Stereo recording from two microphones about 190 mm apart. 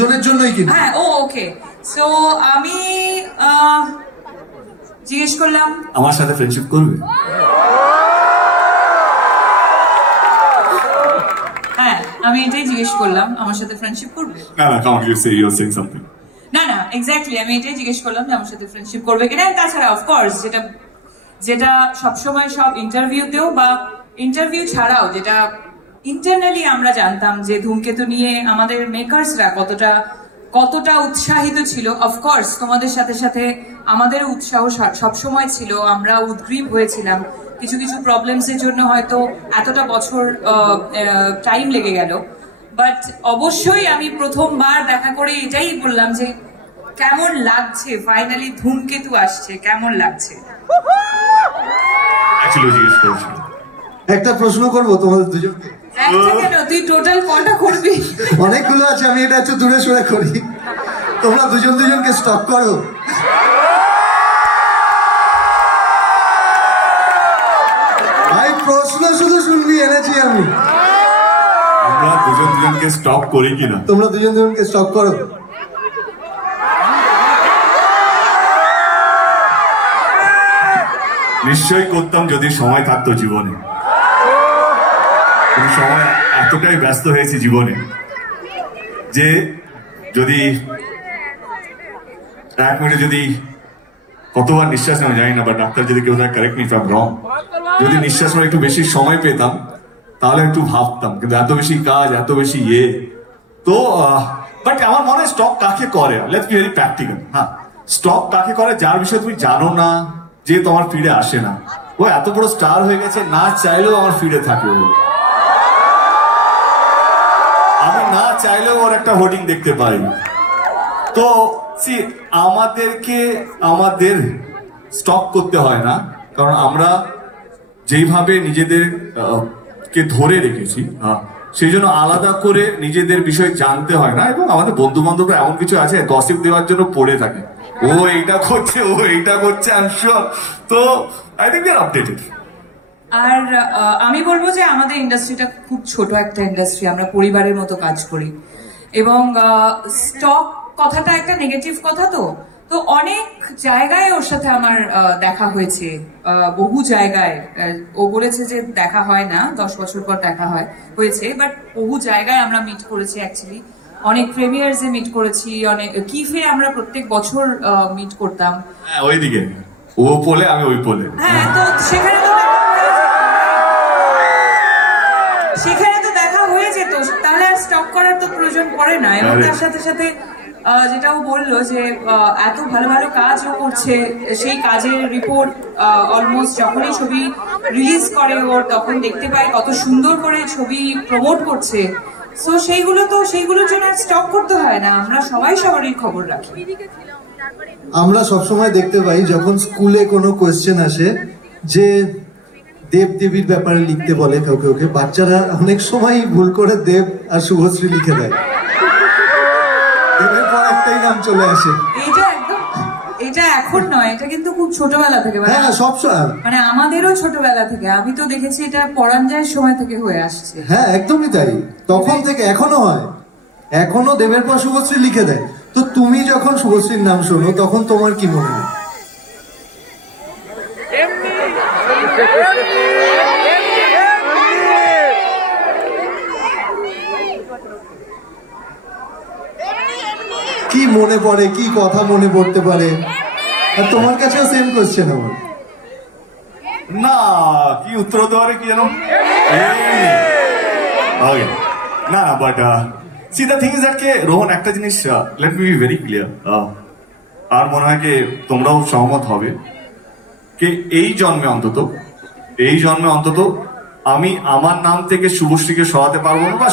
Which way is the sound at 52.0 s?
45° right (ahead or behind).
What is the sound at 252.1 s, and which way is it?
A man's voice, 40° right (ahead or behind).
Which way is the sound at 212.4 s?
40° right (ahead or behind).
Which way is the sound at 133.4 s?
40° right (ahead or behind).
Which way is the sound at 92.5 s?
40° right (ahead or behind).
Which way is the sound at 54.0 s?
35° right (ahead or behind).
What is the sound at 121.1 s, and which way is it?
A man's voice, 40° right (ahead or behind).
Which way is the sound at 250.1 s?
10° left (ahead or behind).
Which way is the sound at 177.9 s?
40° right (ahead or behind).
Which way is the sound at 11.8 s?
35° right (ahead or behind).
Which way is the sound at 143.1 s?
40° right (ahead or behind).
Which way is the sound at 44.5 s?
35° right (ahead or behind).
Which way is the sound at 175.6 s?
40° right (ahead or behind).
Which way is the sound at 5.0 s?
35° right (ahead or behind).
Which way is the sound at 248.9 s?
60° right (ahead or behind).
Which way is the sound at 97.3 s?
65° right (ahead or behind).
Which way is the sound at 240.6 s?
40° right (ahead or behind).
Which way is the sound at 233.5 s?
55° right (ahead or behind).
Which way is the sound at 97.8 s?
35° right (ahead or behind).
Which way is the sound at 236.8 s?
55° right (ahead or behind).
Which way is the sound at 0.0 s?
35° right (ahead or behind).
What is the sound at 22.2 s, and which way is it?
A man's voice, 35° right (ahead or behind).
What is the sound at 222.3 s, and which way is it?
A man's voice, 35° right (ahead or behind).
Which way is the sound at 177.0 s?
40° right (ahead or behind).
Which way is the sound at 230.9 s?
55° right (ahead or behind).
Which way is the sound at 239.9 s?
Centre (ahead or behind).